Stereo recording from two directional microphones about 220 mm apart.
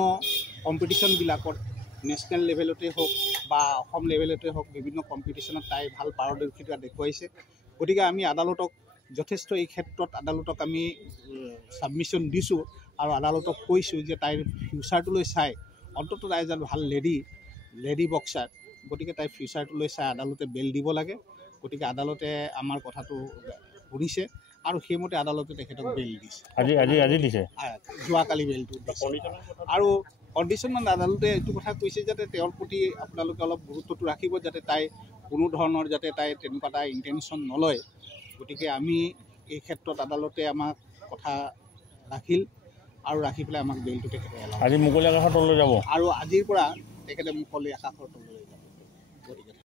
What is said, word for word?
কম্পিটিশ্যনবিলাকত national লেভেলতে হওক বা অসম লেভেলতে হওক বিভিন্ন কম্পিটিশ্যনত তাই ভাল পাৰদৰ্শিতা দেখুৱাইছে। গতিকে আমি আদালতক যথেষ্ট এই ক্ষেত্ৰত আদালতক আমি ছাবমিশ্যন দিছোঁ আৰু আদালতক কৈছোঁ যে তাইৰ ফিউচাৰটোলৈ চাই অন্ততঃ তাই এজন ভাল লেডি লেডি বক্সাৰ, গতিকে তাইৰ ফিউচাৰটোলৈ চাই আদালতে বেল দিব লাগে। গতিকে আদালতে আমাৰ কথাটো শুনিছে আৰু সেইমতে আদালতে তেখেতক বেল দিছে। আজি আজি আজি দিছে যোৱাকালি বেলটো দিছে। আৰু কণ্ডিশ্যনত আদালতে এইটো কথা কৈছে যাতে তেওঁৰ প্ৰতি আপোনালোকে অলপ গুৰুত্বটো ৰাখিব, যাতে তাই কোনো ধৰণৰ যাতে তাই তেনেকুৱা এটা ইণ্টেনশ্যন নলয়। গতিকে আমি এই ক্ষেত্ৰত আদালতে আমাক কথা ৰাখিল আৰু ৰাখি পেলাই আমাক বেলটো তেখেতে আজি মুকলি আকাশৰ তললৈ যাব আৰু আজিৰ পৰা তেখেতে মুকলি আকাশৰ তললৈ যাব। গতিকে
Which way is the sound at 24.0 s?
Centre (ahead or behind).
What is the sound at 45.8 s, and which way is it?
Speech, centre (ahead or behind).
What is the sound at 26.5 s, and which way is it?
Speech, 55° left (ahead or behind).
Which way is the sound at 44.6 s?
55° left (ahead or behind).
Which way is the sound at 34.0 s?
Centre (ahead or behind).